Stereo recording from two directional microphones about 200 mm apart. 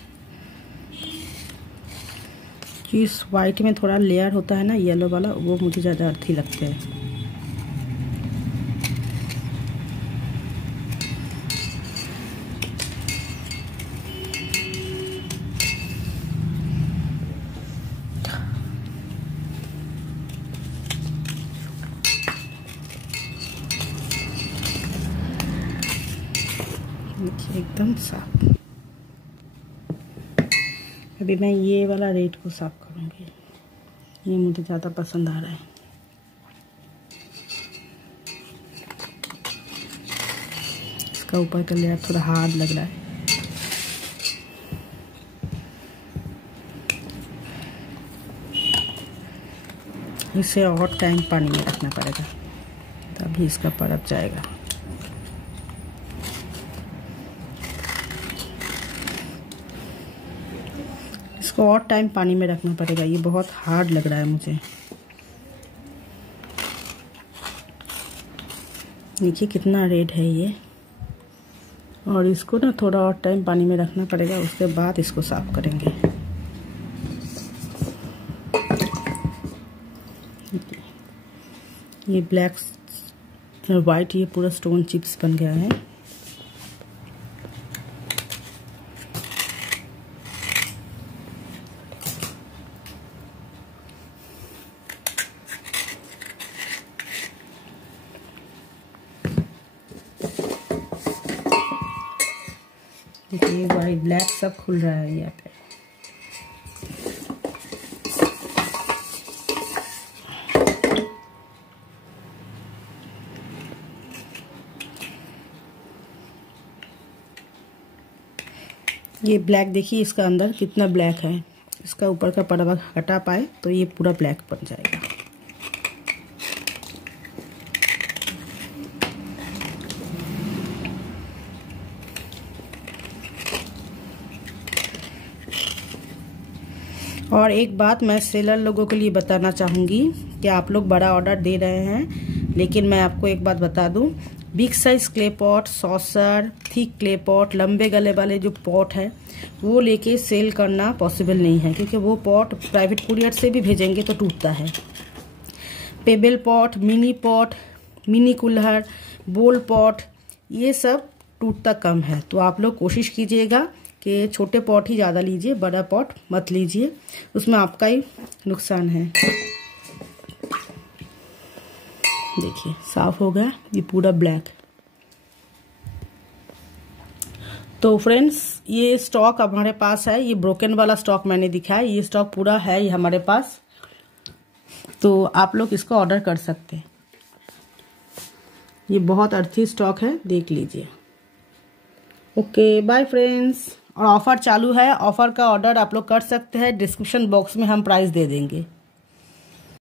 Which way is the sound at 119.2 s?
40° left (ahead or behind).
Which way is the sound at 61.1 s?
40° left (ahead or behind).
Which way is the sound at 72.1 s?
25° left (ahead or behind).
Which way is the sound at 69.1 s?
45° left (ahead or behind).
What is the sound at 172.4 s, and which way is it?
Speech, 35° left (ahead or behind).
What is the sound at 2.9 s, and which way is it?
Speech, 40° left (ahead or behind).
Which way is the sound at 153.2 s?
40° left (ahead or behind).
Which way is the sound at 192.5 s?
25° left (ahead or behind).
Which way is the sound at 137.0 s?
45° left (ahead or behind).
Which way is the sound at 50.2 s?
45° left (ahead or behind).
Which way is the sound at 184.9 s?
30° left (ahead or behind).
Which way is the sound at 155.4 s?
45° left (ahead or behind).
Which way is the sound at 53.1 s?
45° left (ahead or behind).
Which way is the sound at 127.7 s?
20° left (ahead or behind).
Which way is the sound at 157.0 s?
45° left (ahead or behind).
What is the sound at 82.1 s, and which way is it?
Speech, 40° left (ahead or behind).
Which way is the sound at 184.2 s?
40° left (ahead or behind).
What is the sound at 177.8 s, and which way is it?
Speech, 30° left (ahead or behind).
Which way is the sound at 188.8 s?
15° left (ahead or behind).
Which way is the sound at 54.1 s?
45° left (ahead or behind).